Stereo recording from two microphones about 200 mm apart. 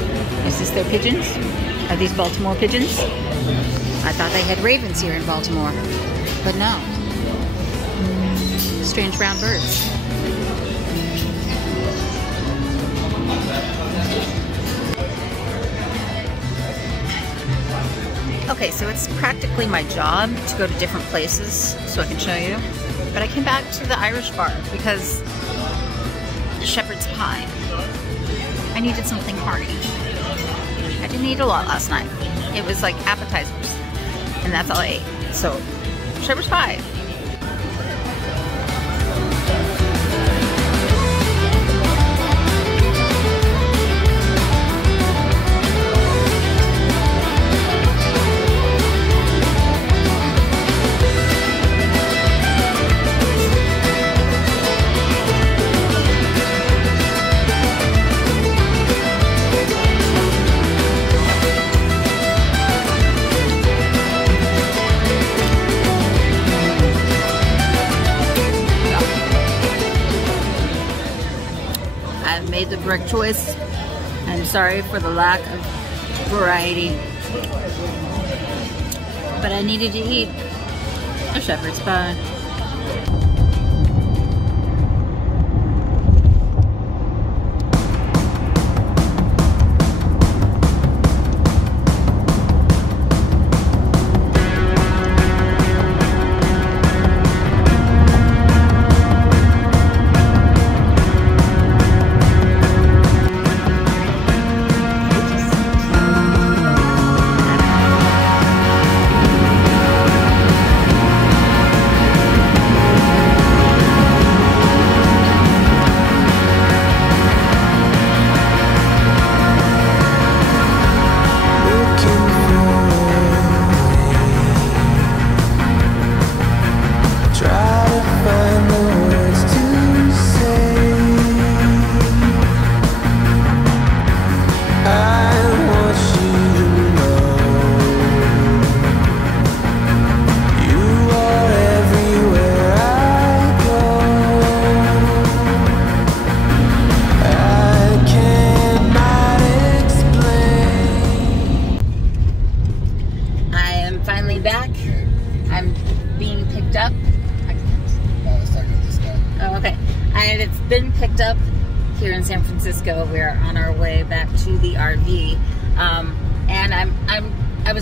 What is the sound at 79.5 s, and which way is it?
Speech, 5° right (ahead or behind).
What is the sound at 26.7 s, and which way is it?
Speech, centre (ahead or behind).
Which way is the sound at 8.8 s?
10° right (ahead or behind).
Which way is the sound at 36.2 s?
5° right (ahead or behind).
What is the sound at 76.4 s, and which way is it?
Speech, 10° right (ahead or behind).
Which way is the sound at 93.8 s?
Centre (ahead or behind).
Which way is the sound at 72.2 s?
10° right (ahead or behind).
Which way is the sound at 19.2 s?
5° right (ahead or behind).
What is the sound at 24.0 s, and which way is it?
Speech, centre (ahead or behind).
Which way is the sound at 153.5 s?
Centre (ahead or behind).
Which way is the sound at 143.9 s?
Centre (ahead or behind).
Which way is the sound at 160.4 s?
5° left (ahead or behind).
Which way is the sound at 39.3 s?
Centre (ahead or behind).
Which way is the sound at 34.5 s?
5° right (ahead or behind).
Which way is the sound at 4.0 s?
10° right (ahead or behind).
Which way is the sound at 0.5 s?
10° right (ahead or behind).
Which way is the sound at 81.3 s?
5° right (ahead or behind).